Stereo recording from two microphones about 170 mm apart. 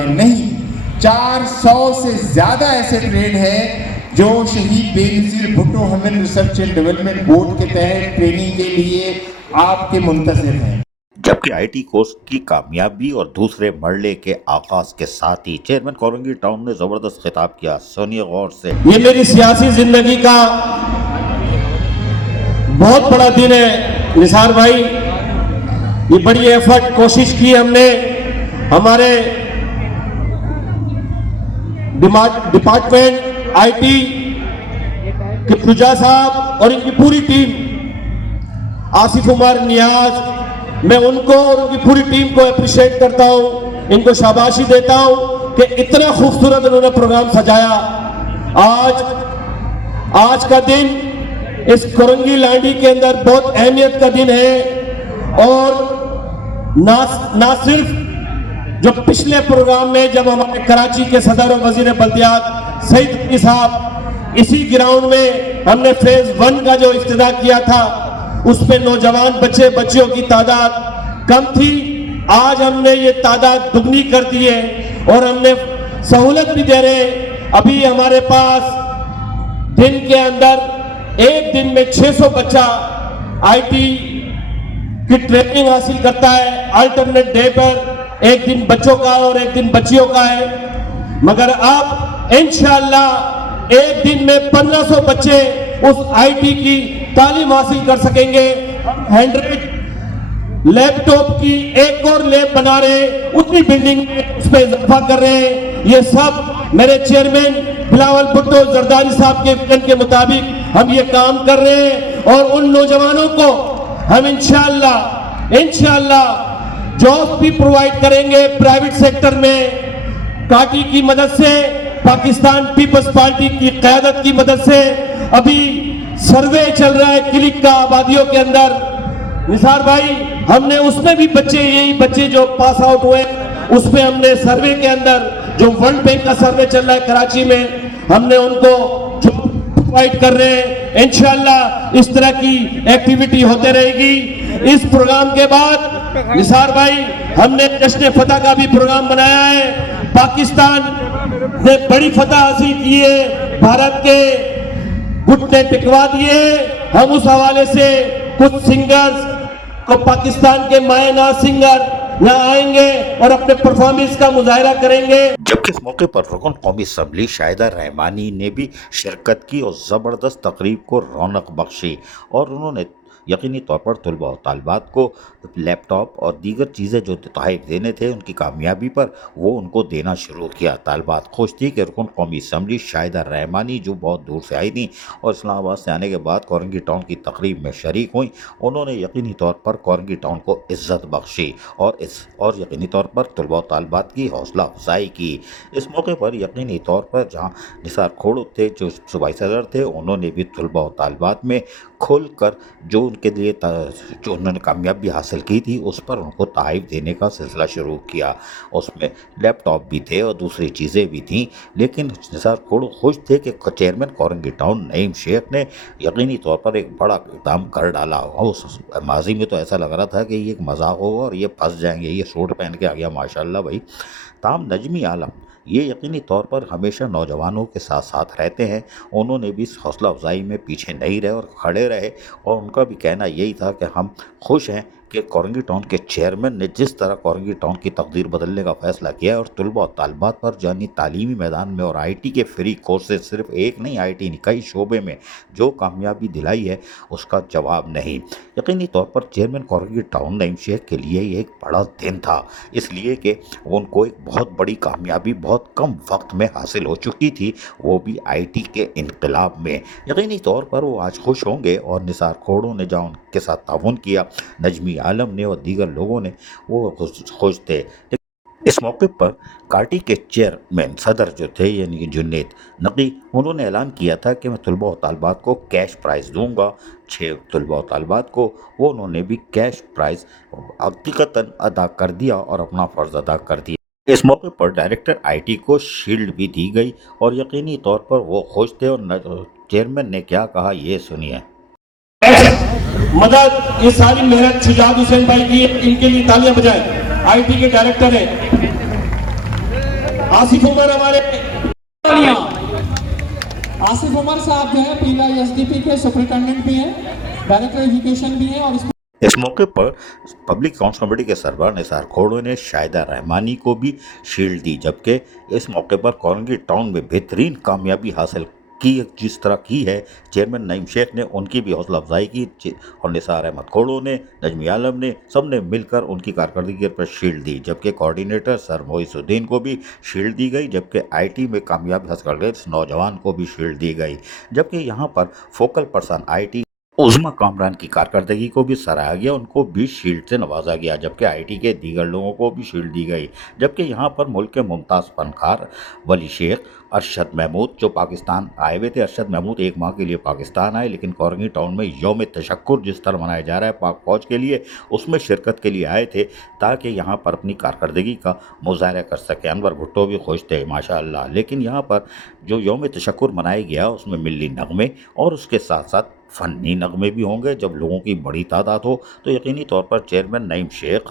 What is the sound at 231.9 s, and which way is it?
A man's voice, 50° right (ahead or behind).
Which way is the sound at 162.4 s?
45° left (ahead or behind).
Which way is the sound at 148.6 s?
90° left.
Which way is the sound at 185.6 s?
50° right (ahead or behind).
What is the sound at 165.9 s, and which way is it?
Speech, 60° right (ahead or behind).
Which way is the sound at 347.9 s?
40° right (ahead or behind).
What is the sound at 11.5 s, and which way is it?
Speech, 50° right (ahead or behind).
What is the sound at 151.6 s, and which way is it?
A man's voice, 40° left (ahead or behind).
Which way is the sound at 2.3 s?
45° left (ahead or behind).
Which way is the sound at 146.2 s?
90° left.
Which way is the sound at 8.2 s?
45° left (ahead or behind).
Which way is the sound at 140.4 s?
90° left.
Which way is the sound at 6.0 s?
45° left (ahead or behind).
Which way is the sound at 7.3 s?
20° left (ahead or behind).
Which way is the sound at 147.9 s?
10° left (ahead or behind).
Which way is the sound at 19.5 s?
45° left (ahead or behind).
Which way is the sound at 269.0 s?
55° right (ahead or behind).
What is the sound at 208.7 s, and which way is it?
A man's voice, 50° right (ahead or behind).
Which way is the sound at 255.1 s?
50° right (ahead or behind).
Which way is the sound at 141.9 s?
90° left.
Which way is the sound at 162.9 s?
45° left (ahead or behind).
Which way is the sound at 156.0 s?
45° left (ahead or behind).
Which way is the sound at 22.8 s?
15° left (ahead or behind).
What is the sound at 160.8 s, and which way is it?
A man's voice, 45° left (ahead or behind).